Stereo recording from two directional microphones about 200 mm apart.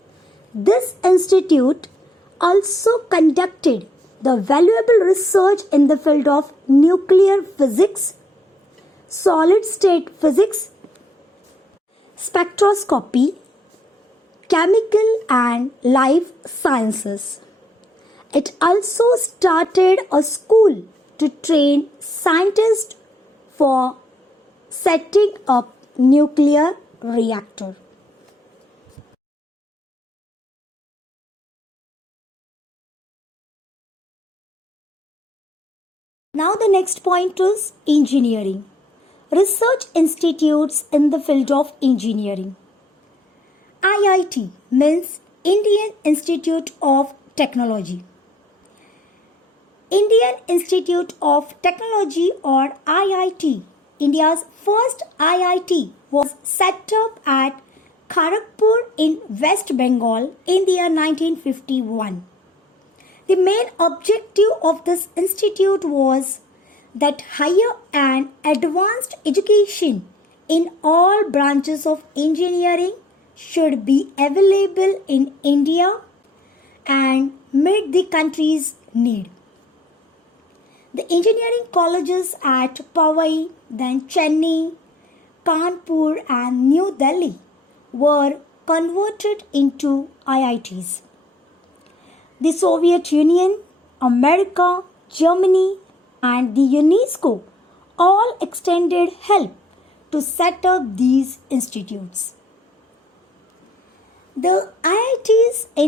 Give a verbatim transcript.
This institute also conducted the valuable research in the field of nuclear physics, solid-state physics, spectroscopy, chemical and life sciences. It also started a school to train scientists for setting up nuclear reactor. Now the next point is engineering. Research institutes in the field of engineering. I I T means Indian Institute of Technology. Indian Institute of Technology or I I T, India's first I I T, was set up at Kharagpur in West Bengal in the year nineteen fifty-one. The main objective of this institute was that higher and advanced education in all branches of engineering should be available in India and meet the country's need. The engineering colleges at Powai, then Chennai, Kanpur and New Delhi were converted into I I Ts. The Soviet Union, America, Germany and the UNESCO all extended help to set up these institutes. The I I Ts in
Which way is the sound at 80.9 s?
45° left (ahead or behind).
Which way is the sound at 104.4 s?
45° left (ahead or behind).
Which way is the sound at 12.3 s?
20° left (ahead or behind).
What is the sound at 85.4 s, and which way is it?
Speech, 40° left (ahead or behind).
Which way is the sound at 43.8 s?
45° left (ahead or behind).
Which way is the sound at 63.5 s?
45° left (ahead or behind).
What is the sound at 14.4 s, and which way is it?
A woman's voice, 20° left (ahead or behind).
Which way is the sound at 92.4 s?
30° left (ahead or behind).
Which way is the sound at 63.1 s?
45° left (ahead or behind).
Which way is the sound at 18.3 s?
20° left (ahead or behind).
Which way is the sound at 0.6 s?
20° left (ahead or behind).